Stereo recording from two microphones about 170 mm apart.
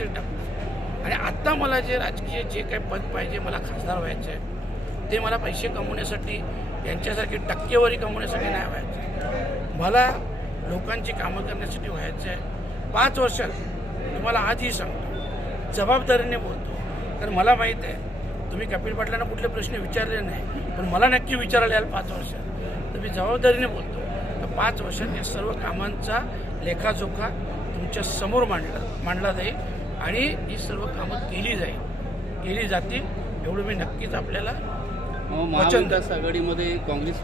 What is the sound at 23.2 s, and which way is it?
A man's voice, 5° left (ahead or behind).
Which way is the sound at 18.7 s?
10° left (ahead or behind).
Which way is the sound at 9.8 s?
10° left (ahead or behind).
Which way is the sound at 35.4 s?
50° right (ahead or behind).